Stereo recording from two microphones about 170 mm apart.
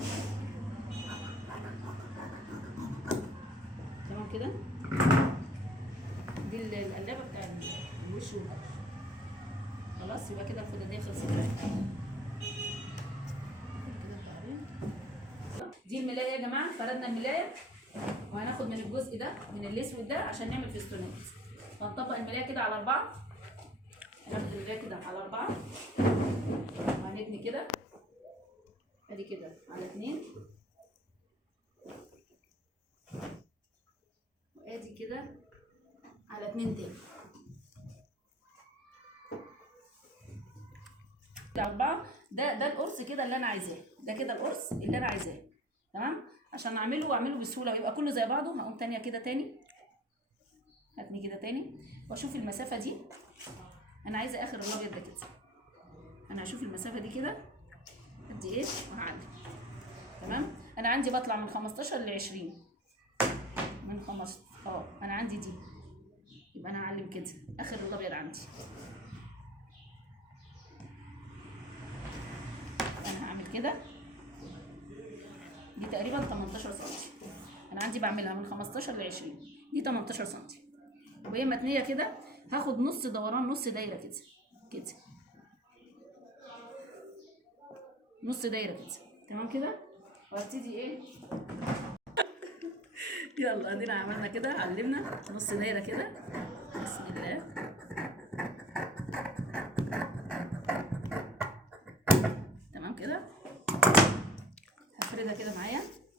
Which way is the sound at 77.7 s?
55° right (ahead or behind).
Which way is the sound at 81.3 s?
60° right (ahead or behind).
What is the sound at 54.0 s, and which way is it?
A woman's voice, 55° right (ahead or behind).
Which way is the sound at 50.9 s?
60° right (ahead or behind).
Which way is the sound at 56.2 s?
50° right (ahead or behind).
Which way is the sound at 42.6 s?
45° right (ahead or behind).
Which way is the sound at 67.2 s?
55° right (ahead or behind).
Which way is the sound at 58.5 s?
50° right (ahead or behind).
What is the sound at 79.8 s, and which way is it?
Speech, 70° right (ahead or behind).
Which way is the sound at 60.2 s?
55° right (ahead or behind).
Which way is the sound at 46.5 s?
60° right (ahead or behind).